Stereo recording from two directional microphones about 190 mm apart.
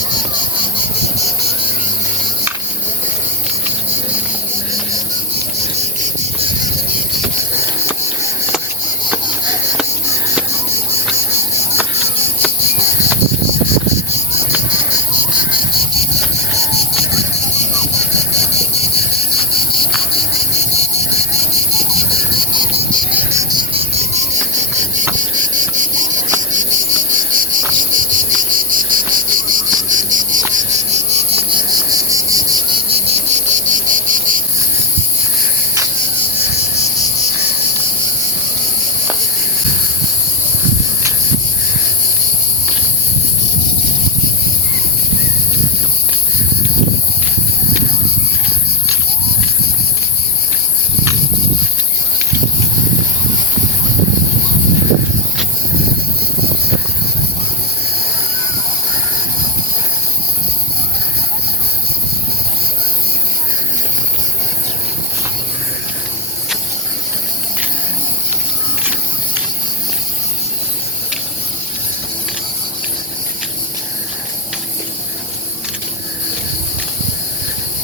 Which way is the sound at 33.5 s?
45° right (ahead or behind).